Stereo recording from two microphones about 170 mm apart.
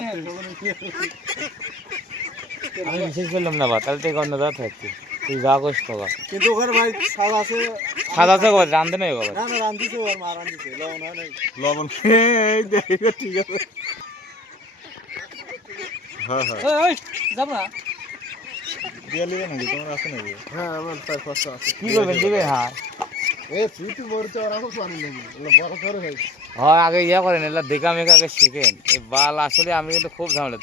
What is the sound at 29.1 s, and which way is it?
Speech, 5° left (ahead or behind).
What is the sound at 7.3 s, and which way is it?
Speech, 20° right (ahead or behind).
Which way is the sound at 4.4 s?
30° right (ahead or behind).